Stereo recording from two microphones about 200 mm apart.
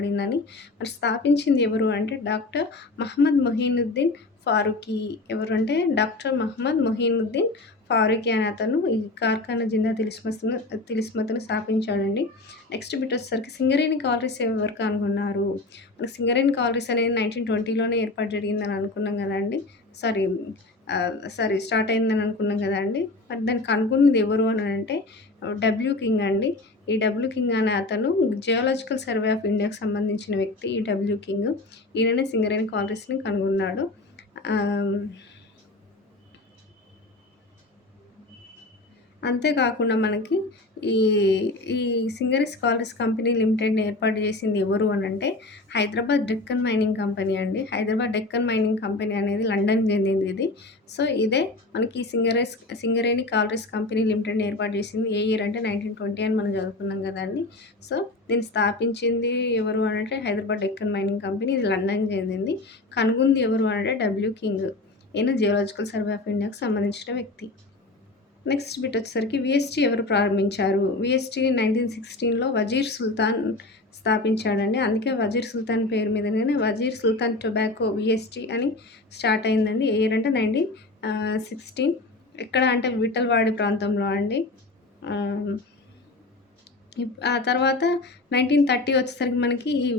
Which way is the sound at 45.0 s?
60° left (ahead or behind).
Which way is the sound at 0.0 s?
60° left (ahead or behind).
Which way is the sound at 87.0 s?
55° left (ahead or behind).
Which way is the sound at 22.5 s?
60° left (ahead or behind).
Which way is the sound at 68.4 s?
55° left (ahead or behind).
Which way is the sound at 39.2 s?
55° left (ahead or behind).